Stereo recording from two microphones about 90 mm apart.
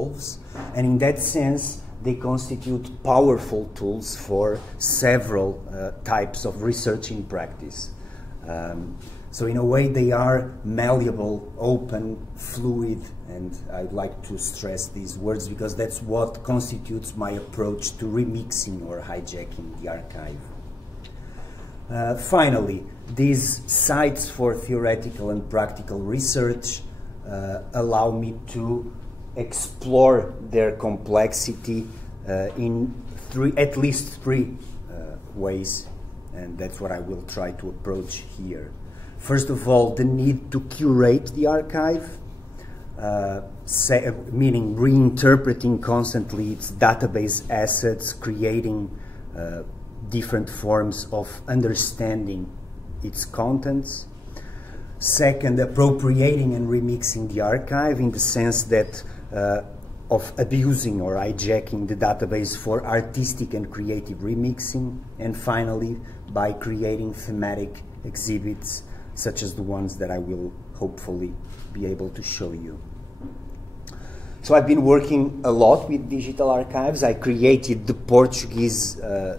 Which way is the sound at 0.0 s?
30° left (ahead or behind).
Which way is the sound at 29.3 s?
Centre (ahead or behind).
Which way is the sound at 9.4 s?
30° left (ahead or behind).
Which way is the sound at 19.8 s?
35° left (ahead or behind).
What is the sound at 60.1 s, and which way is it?
Speech, 15° left (ahead or behind).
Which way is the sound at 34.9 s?
25° left (ahead or behind).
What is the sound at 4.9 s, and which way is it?
Speech, 20° left (ahead or behind).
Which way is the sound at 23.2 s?
20° left (ahead or behind).